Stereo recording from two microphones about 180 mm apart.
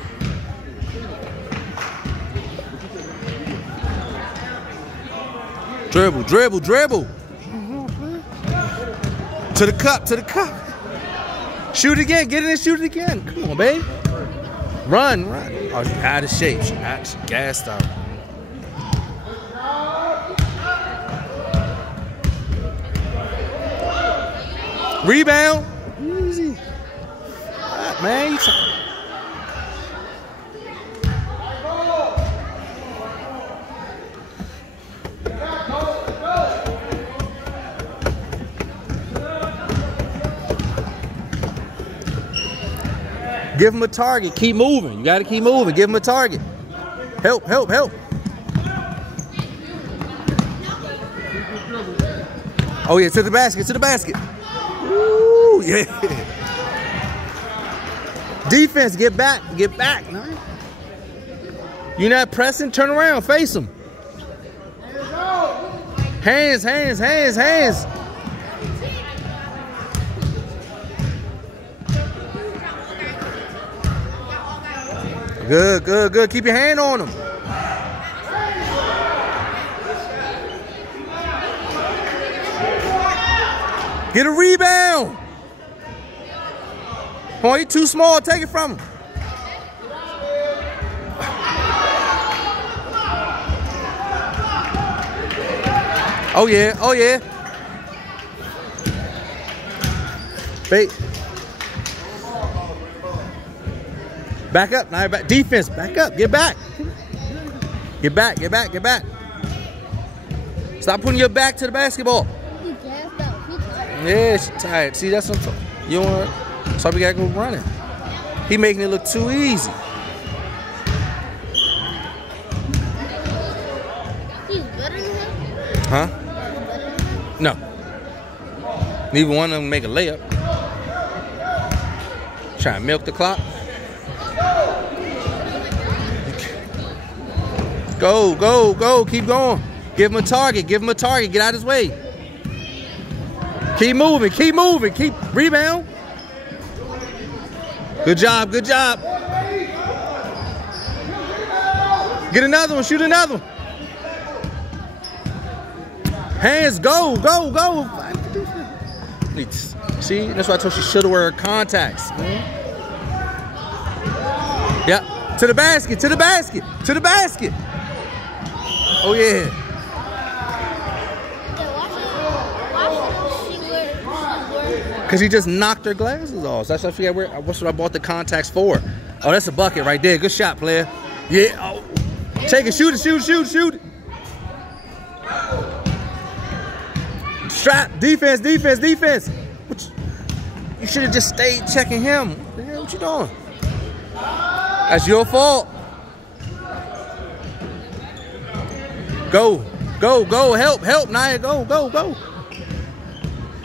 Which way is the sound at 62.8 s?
Centre (ahead or behind).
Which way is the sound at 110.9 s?
10° right (ahead or behind).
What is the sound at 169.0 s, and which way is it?
Speech, 5° right (ahead or behind).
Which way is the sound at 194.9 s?
10° right (ahead or behind).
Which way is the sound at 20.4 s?
65° right (ahead or behind).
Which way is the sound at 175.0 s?
Centre (ahead or behind).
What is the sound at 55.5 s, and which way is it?
Speech, 10° right (ahead or behind).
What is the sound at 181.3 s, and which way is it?
Speech, 10° right (ahead or behind).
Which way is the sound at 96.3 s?
10° right (ahead or behind).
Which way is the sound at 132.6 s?
5° left (ahead or behind).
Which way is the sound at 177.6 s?
Centre (ahead or behind).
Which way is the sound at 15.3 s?
15° right (ahead or behind).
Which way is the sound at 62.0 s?
Centre (ahead or behind).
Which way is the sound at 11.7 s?
5° right (ahead or behind).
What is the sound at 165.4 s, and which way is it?
Speech, 10° right (ahead or behind).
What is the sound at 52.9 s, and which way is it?
Speech, 15° right (ahead or behind).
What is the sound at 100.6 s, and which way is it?
Speech, 15° right (ahead or behind).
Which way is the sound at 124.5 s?
80° left.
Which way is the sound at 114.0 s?
10° right (ahead or behind).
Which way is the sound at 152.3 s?
Centre (ahead or behind).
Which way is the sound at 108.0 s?
10° right (ahead or behind).